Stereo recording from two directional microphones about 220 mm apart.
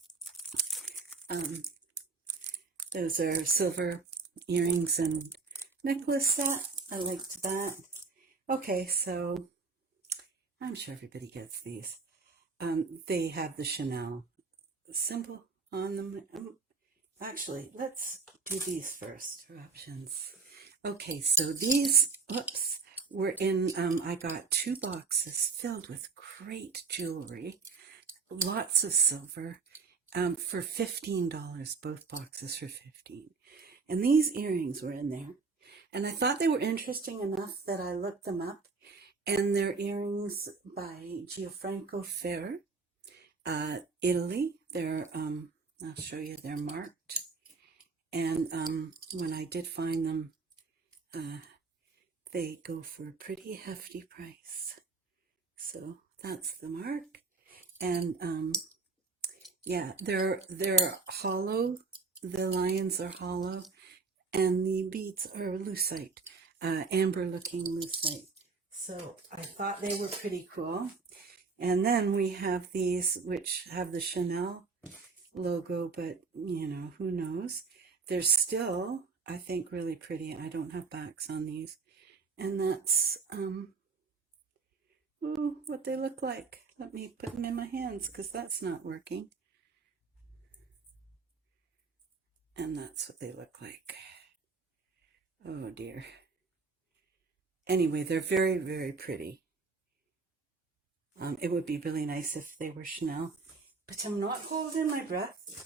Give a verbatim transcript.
Um, those are silver earrings and necklace set. I liked that. Okay, so I'm sure everybody gets these. Um, they have the Chanel symbol on them. Um, actually, let's do these first for options. Okay, so these, whoops, were in, um, I got two boxes filled with great jewelry, lots of silver, um, for fifteen dollars, both boxes for fifteen dollars. And these earrings were in there. And I thought they were interesting enough that I looked them up. And they're earrings by Gianfranco Ferrer, uh, Italy. They're, um, I'll show you, they're marked. And um, when I did find them, uh, they go for a pretty hefty price. So that's the mark. And um, yeah, they're, they're hollow. The lions are hollow. And the beads are lucite, uh, amber looking lucite. So I thought they were pretty cool. And then we have these, which have the Chanel logo, but you know, who knows? They're still, I think, really pretty. I don't have backs on these. And that's um, ooh, what they look like. Let me put them in my hands because that's not working. And that's what they look like. Oh dear. Anyway, they're very, very pretty. Um, it would be really nice if they were Chanel, but I'm not holding my breath.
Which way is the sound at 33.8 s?
40° right (ahead or behind).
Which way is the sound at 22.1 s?
10° right (ahead or behind).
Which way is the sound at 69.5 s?
40° right (ahead or behind).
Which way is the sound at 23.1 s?
45° right (ahead or behind).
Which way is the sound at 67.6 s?
20° right (ahead or behind).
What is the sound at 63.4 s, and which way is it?
Speech, 45° right (ahead or behind).